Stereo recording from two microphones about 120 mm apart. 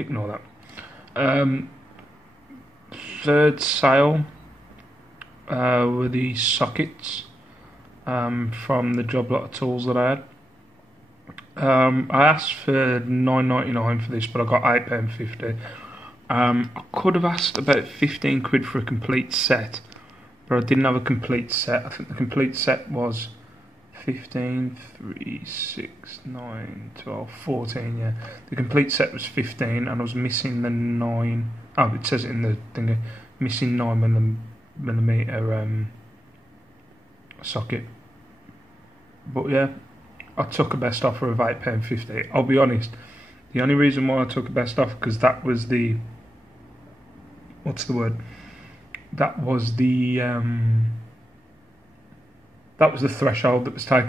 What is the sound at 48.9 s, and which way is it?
Speech, 20° right (ahead or behind).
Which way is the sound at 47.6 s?
Centre (ahead or behind).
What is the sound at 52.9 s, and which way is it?
Speech, 20° right (ahead or behind).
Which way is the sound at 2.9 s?
10° right (ahead or behind).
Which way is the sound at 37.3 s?
10° right (ahead or behind).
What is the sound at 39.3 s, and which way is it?
Speech, 15° right (ahead or behind).